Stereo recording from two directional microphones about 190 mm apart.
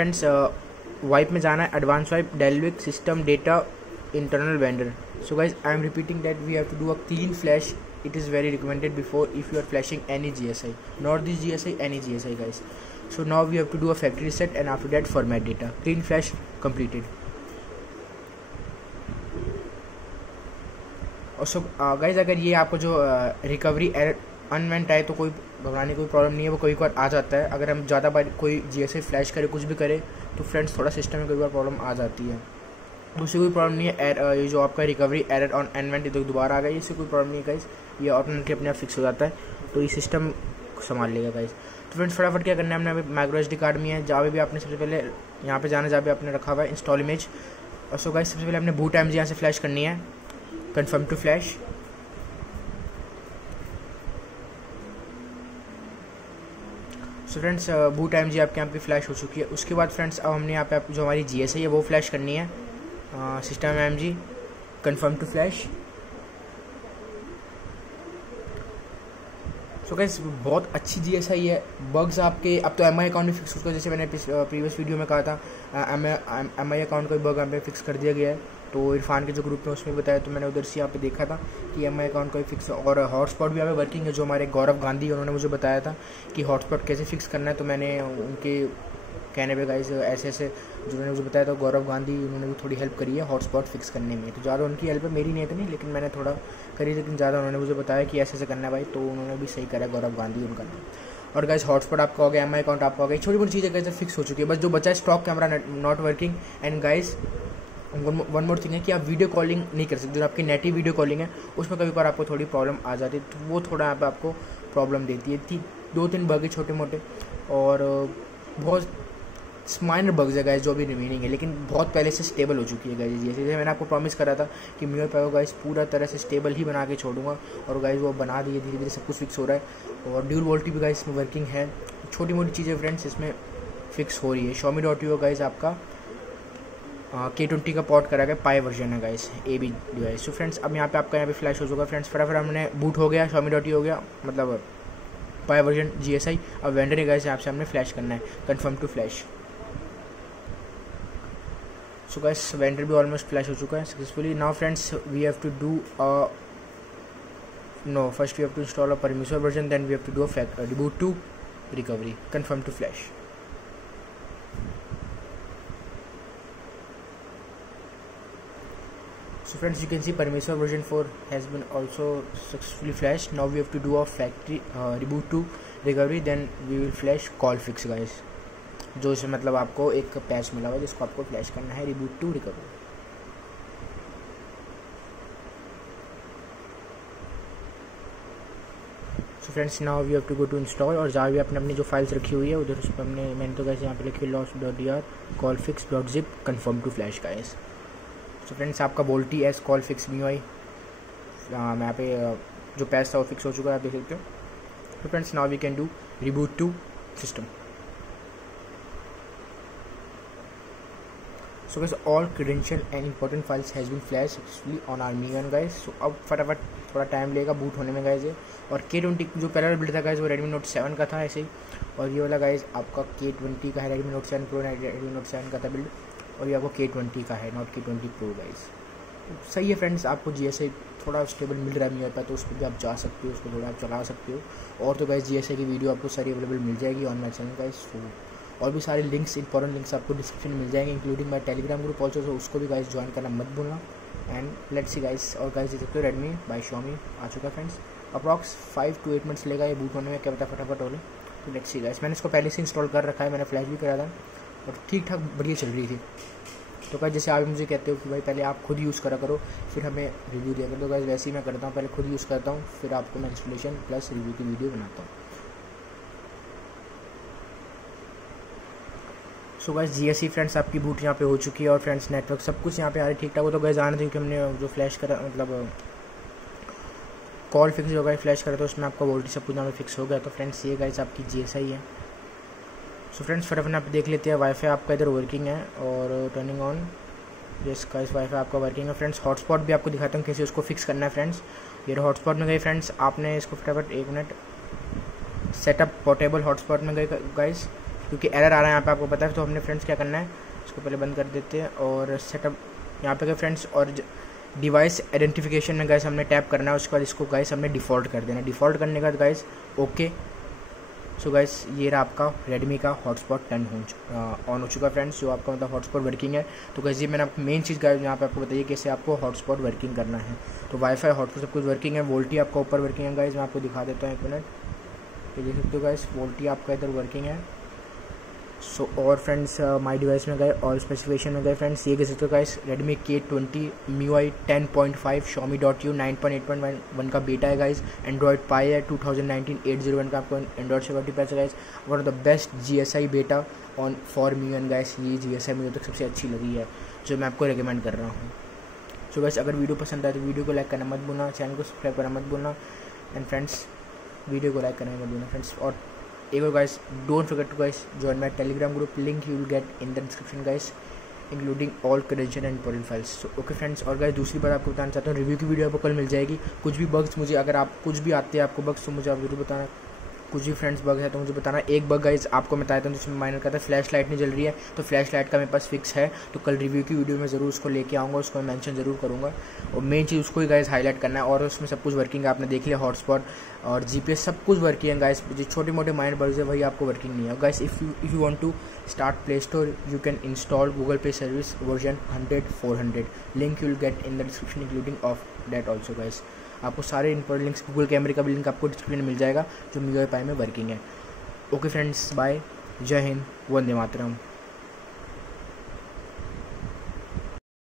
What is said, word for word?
Friends wipe में जाना है, advance wipe, डेलविक, system, data, internal vendor. So guys, I am repeating that we have to do a clean flash. It is very recommended before if you are flashing any G S I, not this G S I, any G S I guys. So now we have to do a factory reset and after that format data. Clean flash completed. Also uh, guys, अगर ये आपको जो recovery error अनवेंट आए तो कोई घबराने कोई problem नहीं है, वो कई बार आ जाता है. अगर हम ज़्यादा बार कोई जी एस आई फ्लैश करे, कुछ भी करे तो फ्रेंड्स थोड़ा सिस्टम में कई बार प्रॉब्लम आ जाती है. उससे कोई प्रॉब्लम नहीं है. एर, ये जो आपका रिकवरी एरर ऑन एनवेंट तो दोबारा आ गया, इससे कोई प्रॉब्लम नहीं है गाइस. ये ऑटोमेटिकली अपने आप फिक्स हो जाता है, तो ये सिस्टम संभाल लेगा गाइस. तो फ्रेंड्स फटाफट क्या करना है, हमने अभी माइक्रो एस डी कार्ड में है, जहाँ भी आपने सबसे पहले यहाँ पे जाना, जहाँ भी आपने रखा हुआ है इंस्टॉल इमेज. और सो गाइस सबसे पहले हमने बूट टाइम यहाँ से फ्लैश करनी है, confirm to flash. So friends boot time जी आपके यहाँ पे फ्लैश हो चुकी है. उसके बाद फ्रेंड्स अब हमने यहाँ पे जो हमारी जी एस आई है वो फ्लैश करनी है, system M G, confirm to flash. So guys बहुत अच्छी जी एस आई है. बग्स आपके अब तो एम आई अकाउंट में फिक्स होगा, जैसे मैंने प्रीवियस वीडियो में कहा था एम आई अकाउंट का बग यहाँ पे फिक्स कर दिया गया है. तो इरफान के जो ग्रुप में उसमें बताया, तो मैंने उधर से यहाँ पे देखा था कि एम आई अकाउंट का भी फिक्स. और हॉटस्पॉट भी यहाँ पे वर्किंग है, जो हमारे गौरव गांधी उन्होंने मुझे बताया था कि हॉटस्पॉट कैसे फिक्स करना है. तो मैंने उनके कहने पे गाइस ऐसे ऐसे जो उन्होंने मुझे बताया था, गौरव गांधी उन्होंने भी थोड़ी हेल्प करी है हॉटस्पॉट फिक्स करने में. तो ज़्यादा उनकी हेल्प है, मेरी नहीं इतनी, लेकिन मैंने थोड़ा करी, लेकिन ज़्यादा उन्होंने मुझे बताया कि ऐसे ऐसे करना है भाई. तो उन्होंने भी सही करा, गौरव गांधी उनका नाम. और गाइस हॉटस्पॉट आपका हो गया, एम आई अकाउंट आपका हो गया, छोटी मोटी चीज़ें कैसे फिक्स हो चुकी है. बस जो बचा है stock camera not working. And guys one more thing है कि आप वीडियो कॉलिंग नहीं कर सकते. जो आपकी नेटिव वीडियो कॉलिंग है उसमें कभी बार आपको थोड़ी प्रॉब्लम आ जाती है, तो वो थोड़ा यहाँ पे आपको प्रॉब्लम देती है. थी दो तीन बग है छोटे मोटे, और बहुत माइनर बग्स है गाइस जो भी रिमेनिंग है, लेकिन बहुत पहले से स्टेबल हो चुकी है गाइस. जैसे मैंने आपको प्रॉमिस करा था कि म्यूर पे गाइस पूरा तरह से स्टेबल ही बना के छोड़ूंगा, और गाइस वो बना दिए, धीरे धीरे सब कुछ फिक्स हो रहा है. और ड्यूल वोल्टी भी गाइस इसमें वर्किंग है. छोटी मोटी चीज़ें फ्रेंड्स इसमें फिक्स हो रही है. शॉमी डॉट यू गाइस आपका के ट्वेंटी का पोर्ट करा गया, पाई वर्जन है guys, A B device. So friends अब यहाँ पे आपका यहाँ पे फ्लैश हो चुका है. फ्रेंड्स फटाफट हमने बूट हो गया, शॉमी डॉट यू हो गया, मतलब पाई वर्जन जी एस आई. अब वेंडर है गाइस, यहाँ से हमने फ्लैश करना है, confirm to flash. So guys vendor भी ऑलमोस्ट फ्लैश हो चुका है successfully. Now friends we have to do a no first we have to install a permission version, then we have to do a reboot to recovery, confirm to flash. So friends, you can see Permisor version four has been also successfully flashed. Now we have to do a factory uh, reboot to recovery, then we will flash call fix guys. जो इसे मतलब आपको एक patch मिला हुआ है जिसको आपको फ्लैश करना है, reboot to recovery. So friends, now we have to go to install, और जहाँ भी आपने अपनी जो फाइल्स रखी हुई है उधर उस पर हमने मैंने तो गाइस यहाँ पे लिखी loss dot D R call fix dot zip confirm to flash guys. तो फ्रेंड्स आपका बोल्टी एस कॉल फिक्स नहीं हुई, मैं यहाँ पे जो पैच था वो फिक्स हो चुका है, आप देख सकते हो. तो friends now we can do reboot to system. So guys all credential and important files has been flash successfully on are Megan guys. सो अब फटाफट थोड़ा टाइम लेगा बूट होने में गाइस। और के ट्वेंटी जो पहला बिल्ड था गाइस वो रेडमी नोट सेवन का था ऐसे ही, और ये वाला गाइस आपका के ट्वेंटी का है, Redmi note seven pro Redmi note seven का था बिल्ड, और ये आपको के ट्वेंटी का है, नॉट के ट्वेंटी प्रो गाइस। तो सही है फ्रेंड्स, आपको जी एस आई थोड़ा स्टेबल मिल रहा है मेरे पास, तो उस पर भी आप जा सकते हो, उसको थोड़ा आप चला सकते हो। और तो गाइस जी एस आई की वीडियो आपको सारी अवेलेबल मिल जाएगी ऑन माई चैनल गाइस। तो और भी सारे लिंक्स इंपॉर्टेंट लिंक्स आपको डिस्क्रिप्शन में मिल जाएंगे, including my Telegram group also, तो उसको भी गाइस ज्वाइन करना मत भूलना। And let's see guys. और गाइस देख सकते हो रेडमी बाय Xiaomi आ चुका है friends, approx five to eight minutes लेगा ये बूट होने में, क्या पता फटाफट हो ले। तो लेट्स सी गाइस, मैंने इसको पहले से इंस्टॉल कर रखा है, मैंने फ्लैश भी करा था और ठीक ठाक बढ़िया चल रही थी। तो गाइस जैसे आप मुझे कहते हो कि भाई पहले आप खुद यूज़ करा करो फिर हमें रिव्यू दिया करो, तो गाइस वैसे ही मैं करता हूँ, पहले खुद यूज़ करता हूँ फिर आपको मैं इंस्टॉलेशन प्लस रिव्यू की वीडियो बनाता हूँ। So guys G S I friends आपकी बूट यहाँ पे हो चुकी है, और फ्रेंड्स नेटवर्क सब कुछ यहाँ पे आ रहा है ठीक ठाक हो। तो गाइस आने थे क्योंकि हमने जो फ्लैश करा मतलब कॉल फिक्स हो गया फ्लैश करा, तो उसमें आपका वोल्टेज सब कुछ यहाँ पे फिक्स हो गया। तो फ्रेंड्स ये गाइस आपकी जी एस आई है। सो फ्रेंड्स फटाफट आप देख लेते हैं, वाईफाई आपका इधर वर्किंग है और turning on, yes guys wifi आपका वर्किंग है। फ्रेंड्स हॉटस्पॉट भी आपको दिखाता हूँ कैसे उसको फिक्स करना है फ्रेंड्स। ये हॉटस्पॉट में गए फ्रेंड्स, आपने इसको फटाफट एक मिनट सेटअप पोर्टेबल हॉटस्पॉट में गए गाइस, क्योंकि एरर आ रहा है यहाँ पे आपको पता है। तो हमने फ्रेंड्स क्या करना है, इसको पहले बंद कर देते हैं और सेटअप यहाँ पे गए फ्रेंड्स, और डिवाइस आइडेंटिफिकेशन में गाइस हमने टैप करना है, उसके बाद इसको गाइस हमने डिफ़ॉल्ट कर देना। डिफ़ॉल्ट करने के बाद गाइस ओके। सो गाइस ये रहा आपका रेडमी का हॉटस्पॉट टर्न हो ऑन हो चुका फ्रेंड्स, जो आपका मतलब हॉटस्पॉट वर्किंग है। तो गाइस ये मैंने आपको मेन चीज़ गाइस यहाँ पे आपको बताइए कैसे आपको हॉटस्पॉट वर्किंग करना है। तो वाईफाई हॉटस्पॉट सब कुछ वर्किंग है, वोल्टी आपका ऊपर वर्किंग है गाइस, मैं आपको दिखा देता हूँ एक मिनट, ये देख सकते हो गाइस वोल्टी आपका इधर वर्किंग है। सो so, और फ्रेंड्स माई डिवाइस में गए और स्पेसिफिकेशन में गए फ्रेंड्स, ये देख सकते हो गाइस रेडमी के twenty M you I ten point five Xiaomi dot U nine point eight point one का बेटा है गाइस, एंड्रॉइड पाई है two thousand nineteen eight zero one का आपको एंड्रॉइड सिक्योरिटी पैच है guys. One of the best G S I बेटा on for Megan guys, ये G S I मुझे तक सबसे अच्छी लगी है जो मैं आपको रिकमेंड कर रहा हूँ। सो गाइस अगर वीडियो पसंद आए तो वीडियो को लाइक करना मत भूलना, चैनल को सब्सक्राइब करना मत भूलना, एंड फ्रेंड्स वीडियो को लाइक करना मत भूलना फ्रेंड्स। और एक और guys don't forget to guys join my Telegram group, link you will get in the description guys, including all credential and important files. So okay friends. और guys दूसरी बात आपको बताना चाहता हूँ, रिव्यू की वीडियो आपको कल मिल जाएगी। कुछ भी बग्स मुझे अगर आप कुछ भी आते हैं आपको बग्स तो मुझे आप जरूर बताना, कुछ भी फ्रेंड्स बग है तो मुझे बताना। एक बग गाइस आपको मैं बताता हूँ जिसमें माइनर का था, फ्लैश लाइट नहीं जल रही है, तो फ्लैश लाइट का मेरे पास फिक्स है, तो कल रिव्यू की वीडियो में ज़रूर उसको लेके आऊँगा, उसको मैं मेंशन ज़रूर करूँगा। और मेन चीज़ उसको ही गाइस हाईलाइट करना है, और उसमें सब कुछ वर्किंग है, आपने देख लिया हॉटस्पॉट और जीपीएस सब कुछ वर्किंग है गाइस। जो छोटे मोटे माइनर बग्स है वही आपको वर्किंग नहीं है guys. If you if you want to start play store you can install Google पे service version hundred four hundred, link you will get in the description including of that also guys. आपको सारे important links, Google कैमरे का भी link आपको description में मिल जाएगा जो मीगन पाई में वर्किंग है। ओके फ्रेंड्स, बाय, जय हिंद, वंदे मातरम।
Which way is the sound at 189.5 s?
5° left (ahead or behind).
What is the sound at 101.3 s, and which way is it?
A man's voice, centre (ahead or behind).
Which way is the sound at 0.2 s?
Centre (ahead or behind).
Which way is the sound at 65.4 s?
25° right (ahead or behind).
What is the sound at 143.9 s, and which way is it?
A man's voice, centre (ahead or behind).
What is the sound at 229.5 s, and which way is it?
Speech, 15° left (ahead or behind).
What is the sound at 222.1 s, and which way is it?
Speech, 20° left (ahead or behind).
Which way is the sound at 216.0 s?
5° left (ahead or behind).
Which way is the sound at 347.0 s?
Centre (ahead or behind).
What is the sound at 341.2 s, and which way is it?
Speech, 10° right (ahead or behind).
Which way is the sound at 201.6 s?
10° left (ahead or behind).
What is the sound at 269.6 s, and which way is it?
Speech, 10° left (ahead or behind).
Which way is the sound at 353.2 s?
10° left (ahead or behind).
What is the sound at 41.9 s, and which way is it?
A man's voice, 5° left (ahead or behind).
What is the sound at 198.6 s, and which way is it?
Speech, 5° left (ahead or behind).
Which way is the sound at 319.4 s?
10° right (ahead or behind).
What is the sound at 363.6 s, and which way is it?
Speech, 10° left (ahead or behind).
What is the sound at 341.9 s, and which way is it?
Speech, 20° left (ahead or behind).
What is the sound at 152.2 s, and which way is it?
A man's voice, 5° left (ahead or behind).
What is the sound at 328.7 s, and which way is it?
Speech, 5° right (ahead or behind).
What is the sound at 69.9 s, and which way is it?
A man's voice, 10° left (ahead or behind).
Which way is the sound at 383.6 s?
15° left (ahead or behind).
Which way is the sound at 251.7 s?
10° left (ahead or behind).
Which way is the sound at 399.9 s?
20° left (ahead or behind).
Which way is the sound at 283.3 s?
Centre (ahead or behind).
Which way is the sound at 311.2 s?
5° left (ahead or behind).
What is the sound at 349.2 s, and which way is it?
Speech, 5° left (ahead or behind).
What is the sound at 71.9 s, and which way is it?
Speech, 20° left (ahead or behind).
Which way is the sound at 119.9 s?
15° left (ahead or behind).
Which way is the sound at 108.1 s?
15° left (ahead or behind).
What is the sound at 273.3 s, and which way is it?
A man's voice, centre (ahead or behind).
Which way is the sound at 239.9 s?
25° left (ahead or behind).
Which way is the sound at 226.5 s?
15° left (ahead or behind).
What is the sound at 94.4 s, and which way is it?
Speech, 10° left (ahead or behind).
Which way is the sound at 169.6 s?
10° left (ahead or behind).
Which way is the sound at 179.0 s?
5° left (ahead or behind).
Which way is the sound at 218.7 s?
5° left (ahead or behind).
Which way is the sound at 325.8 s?
5° left (ahead or behind).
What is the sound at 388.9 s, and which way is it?
Speech, 10° left (ahead or behind).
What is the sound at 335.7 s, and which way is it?
Speech, centre (ahead or behind).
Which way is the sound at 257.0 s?
15° left (ahead or behind).